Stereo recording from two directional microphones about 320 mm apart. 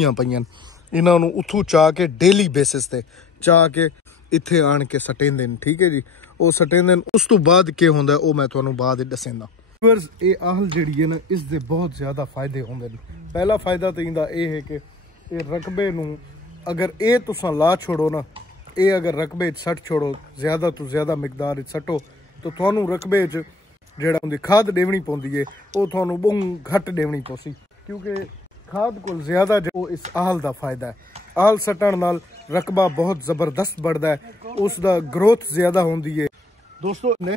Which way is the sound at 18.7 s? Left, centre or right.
Centre.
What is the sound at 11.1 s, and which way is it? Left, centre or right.
Speech, right.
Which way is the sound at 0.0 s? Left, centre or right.
Centre.